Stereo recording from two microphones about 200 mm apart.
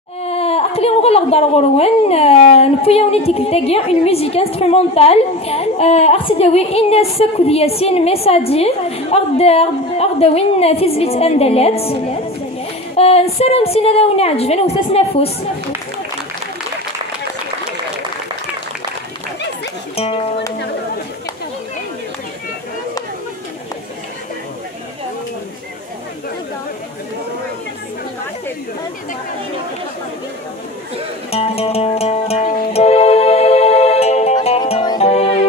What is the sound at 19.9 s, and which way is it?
Music, 30° left (ahead or behind).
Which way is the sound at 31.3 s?
30° left (ahead or behind).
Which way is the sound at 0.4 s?
30° left (ahead or behind).